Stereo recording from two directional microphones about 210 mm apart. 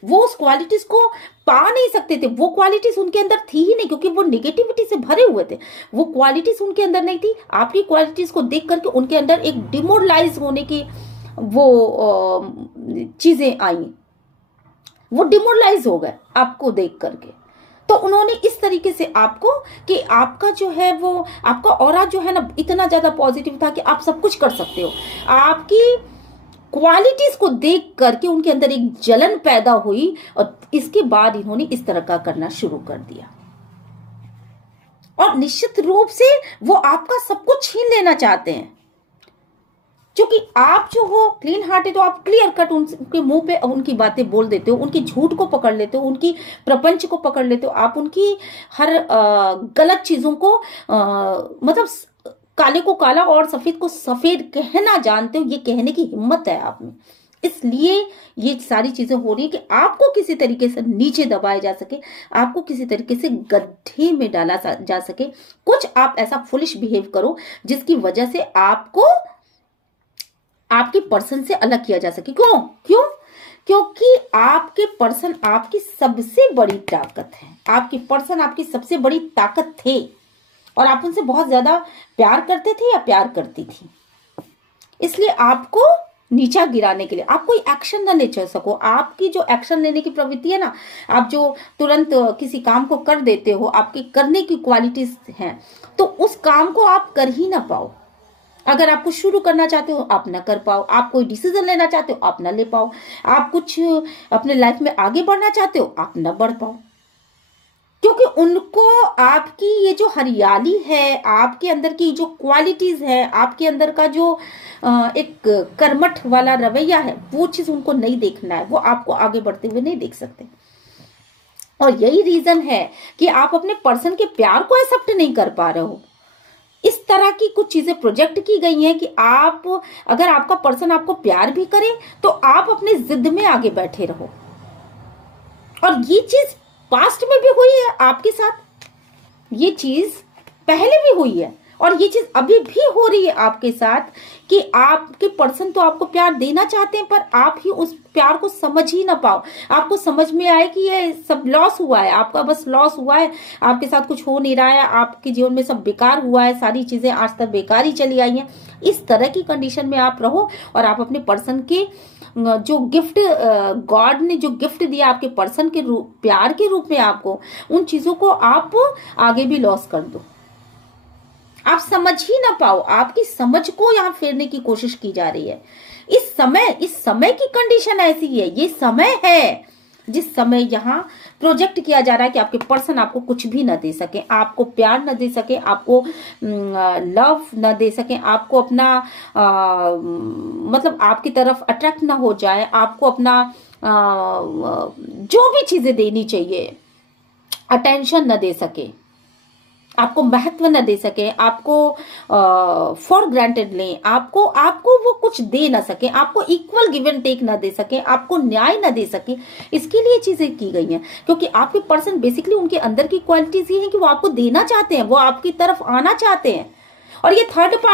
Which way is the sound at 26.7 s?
35° left (ahead or behind).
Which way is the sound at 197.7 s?
35° left (ahead or behind).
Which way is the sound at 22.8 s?
35° left (ahead or behind).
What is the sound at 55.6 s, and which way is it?
Speech, 15° left (ahead or behind).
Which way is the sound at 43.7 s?
45° left (ahead or behind).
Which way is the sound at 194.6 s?
15° left (ahead or behind).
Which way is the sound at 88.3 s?
35° left (ahead or behind).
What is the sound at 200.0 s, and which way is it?
A woman's voice, 35° left (ahead or behind).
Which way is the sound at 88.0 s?
15° left (ahead or behind).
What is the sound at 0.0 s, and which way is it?
Speech, 45° left (ahead or behind).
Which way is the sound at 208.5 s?
35° left (ahead or behind).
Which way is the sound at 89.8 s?
45° left (ahead or behind).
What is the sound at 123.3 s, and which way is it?
Speech, 35° left (ahead or behind).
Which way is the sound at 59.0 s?
45° left (ahead or behind).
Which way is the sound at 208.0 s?
15° left (ahead or behind).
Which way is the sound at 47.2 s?
40° left (ahead or behind).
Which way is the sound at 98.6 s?
40° left (ahead or behind).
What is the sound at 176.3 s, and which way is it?
A woman's voice, 45° left (ahead or behind).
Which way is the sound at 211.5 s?
40° left (ahead or behind).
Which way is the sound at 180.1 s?
20° left (ahead or behind).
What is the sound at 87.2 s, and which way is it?
Speech, 40° left (ahead or behind).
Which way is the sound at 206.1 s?
35° left (ahead or behind).